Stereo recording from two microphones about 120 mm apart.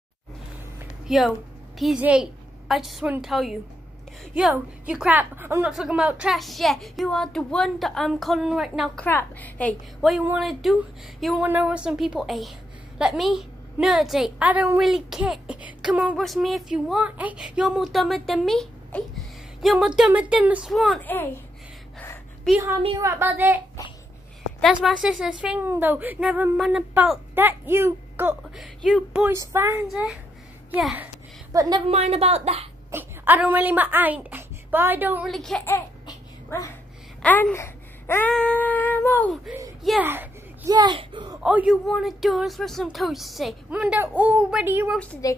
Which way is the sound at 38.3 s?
10° left (ahead or behind).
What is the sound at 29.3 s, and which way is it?
Speech, 25° right (ahead or behind).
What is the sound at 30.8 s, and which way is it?
A woman's voice, 10° right (ahead or behind).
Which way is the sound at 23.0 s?
20° right (ahead or behind).